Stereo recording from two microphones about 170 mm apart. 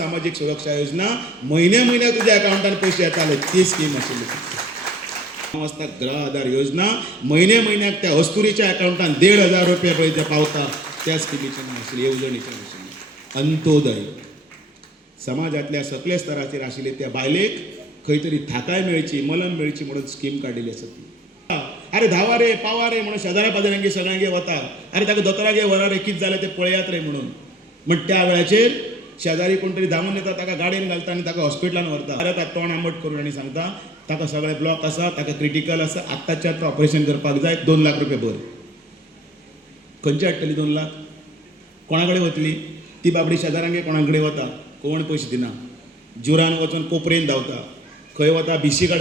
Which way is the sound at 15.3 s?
55° right (ahead or behind).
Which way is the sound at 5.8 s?
55° right (ahead or behind).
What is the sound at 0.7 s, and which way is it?
A man's voice, 60° right (ahead or behind).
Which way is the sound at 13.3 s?
60° right (ahead or behind).